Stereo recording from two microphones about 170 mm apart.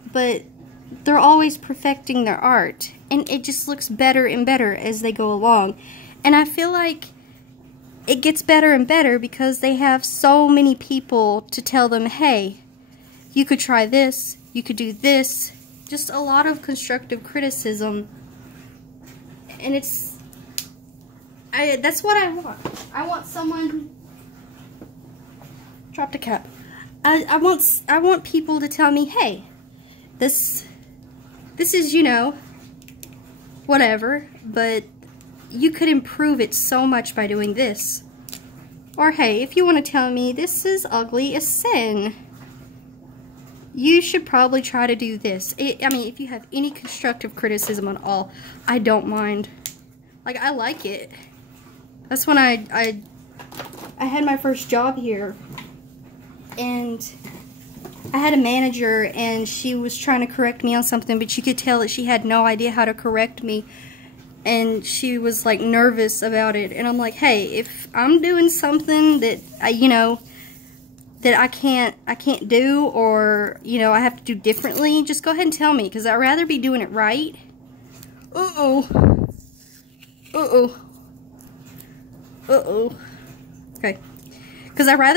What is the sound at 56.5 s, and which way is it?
Speech, 45° left (ahead or behind).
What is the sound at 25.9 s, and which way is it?
A woman's voice, 60° left (ahead or behind).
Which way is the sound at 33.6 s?
60° left (ahead or behind).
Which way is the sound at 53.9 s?
45° left (ahead or behind).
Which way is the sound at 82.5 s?
65° left (ahead or behind).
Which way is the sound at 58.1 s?
40° left (ahead or behind).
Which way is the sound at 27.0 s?
40° left (ahead or behind).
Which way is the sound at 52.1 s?
65° left (ahead or behind).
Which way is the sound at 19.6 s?
60° left (ahead or behind).